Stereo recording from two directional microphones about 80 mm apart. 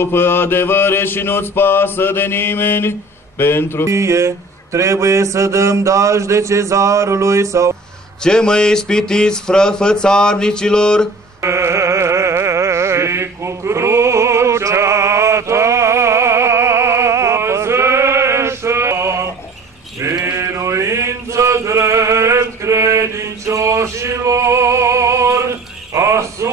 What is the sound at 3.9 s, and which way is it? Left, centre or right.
Mantra, right.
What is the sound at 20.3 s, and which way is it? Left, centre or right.
Male singing, right.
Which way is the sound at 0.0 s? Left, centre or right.
Left.